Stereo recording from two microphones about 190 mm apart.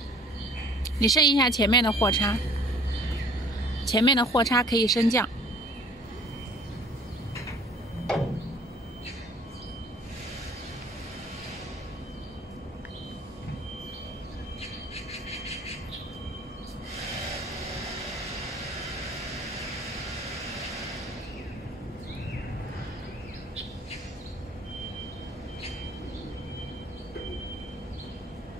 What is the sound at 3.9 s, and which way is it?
Speech, 25° left (ahead or behind).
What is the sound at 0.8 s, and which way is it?
Speech, 20° left (ahead or behind).